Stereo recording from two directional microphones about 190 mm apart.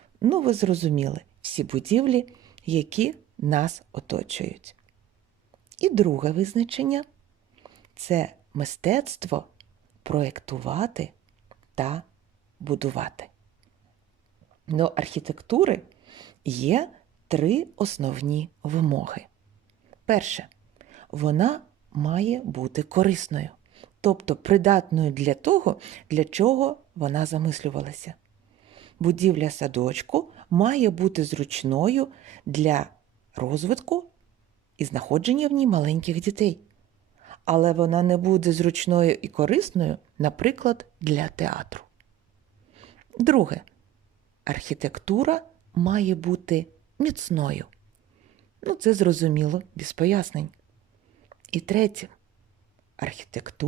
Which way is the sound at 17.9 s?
35° right (ahead or behind).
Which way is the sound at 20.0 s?
40° right (ahead or behind).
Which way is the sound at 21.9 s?
35° right (ahead or behind).